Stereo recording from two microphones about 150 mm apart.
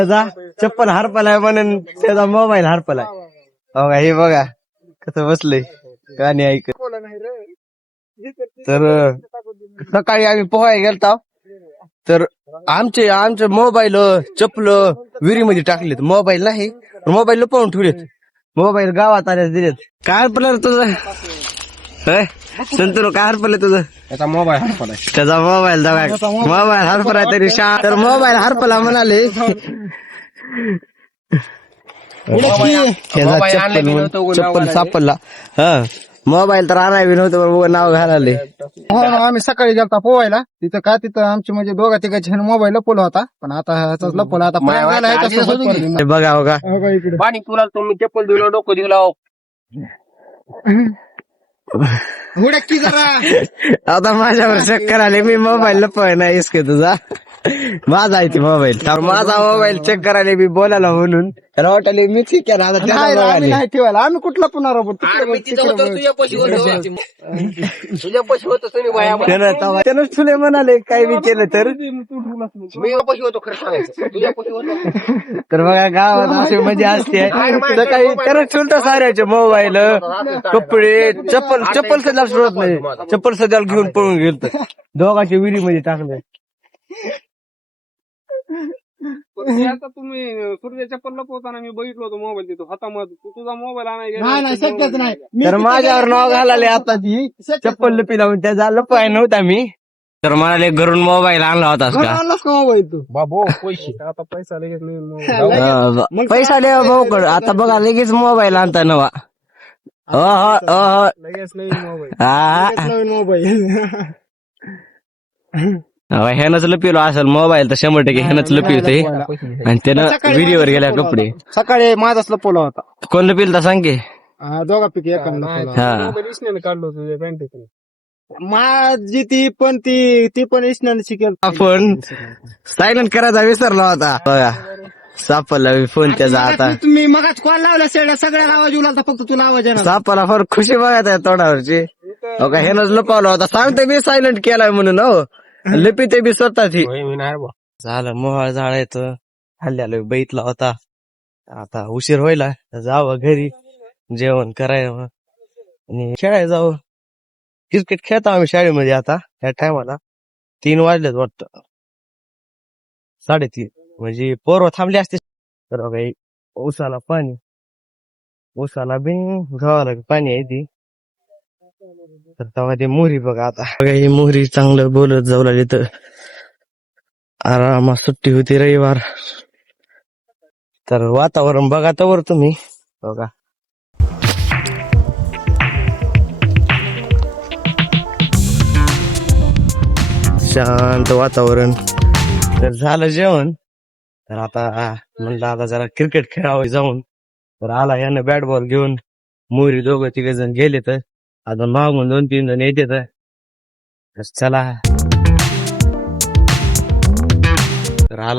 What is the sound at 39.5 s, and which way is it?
Speech, centre (ahead or behind).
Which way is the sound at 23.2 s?
15° left (ahead or behind).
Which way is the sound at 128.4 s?
60° left (ahead or behind).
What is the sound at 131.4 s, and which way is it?
A man's voice, 15° left (ahead or behind).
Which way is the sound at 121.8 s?
Centre (ahead or behind).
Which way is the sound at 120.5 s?
10° left (ahead or behind).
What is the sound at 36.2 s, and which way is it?
A man's voice, 20° left (ahead or behind).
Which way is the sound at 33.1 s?
15° left (ahead or behind).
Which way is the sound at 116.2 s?
Centre (ahead or behind).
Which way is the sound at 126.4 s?
30° right (ahead or behind).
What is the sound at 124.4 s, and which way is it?
Speech, 45° left (ahead or behind).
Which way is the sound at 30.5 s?
15° left (ahead or behind).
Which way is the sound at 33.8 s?
15° left (ahead or behind).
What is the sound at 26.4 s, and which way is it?
A man's voice, 15° left (ahead or behind).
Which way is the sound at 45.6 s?
25° right (ahead or behind).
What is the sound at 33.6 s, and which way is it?
Speech, 5° left (ahead or behind).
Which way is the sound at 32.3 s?
45° left (ahead or behind).